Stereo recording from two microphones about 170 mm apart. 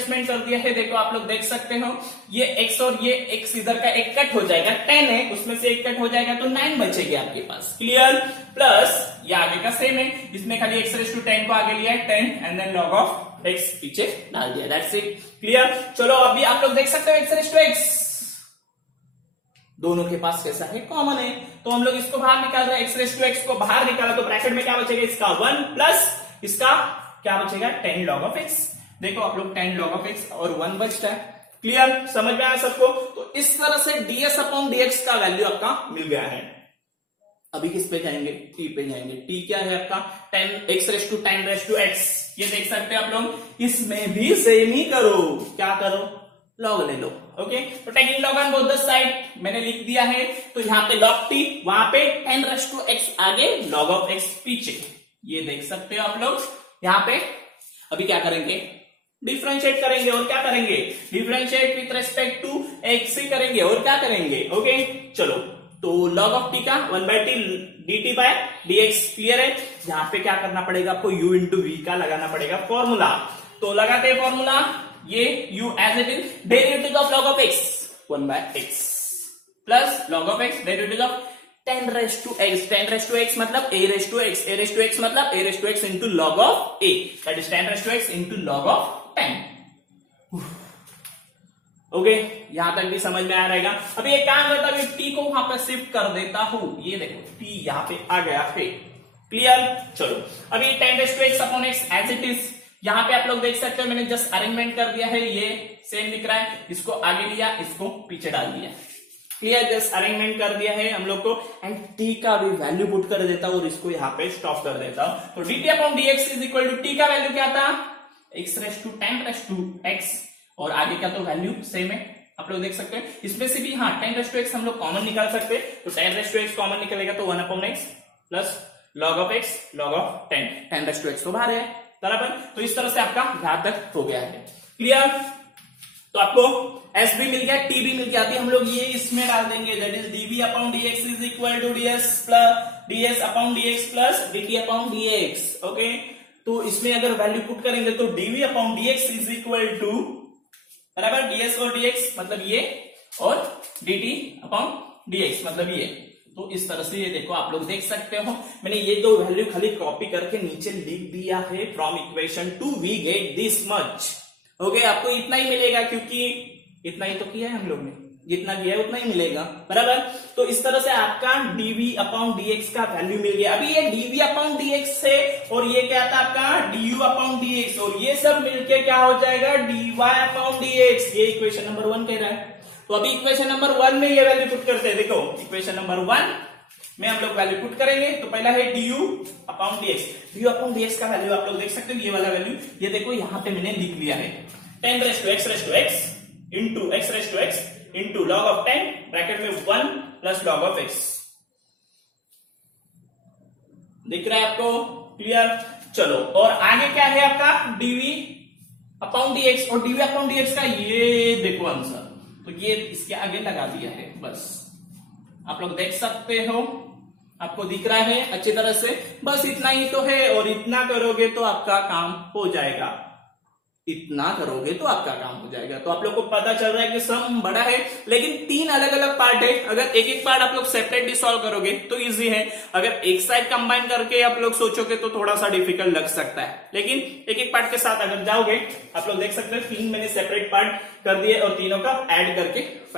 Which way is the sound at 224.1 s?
20° right (ahead or behind).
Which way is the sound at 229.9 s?
Centre (ahead or behind).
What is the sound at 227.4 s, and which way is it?
Speech, 20° right (ahead or behind).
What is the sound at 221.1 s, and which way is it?
Speech, 15° right (ahead or behind).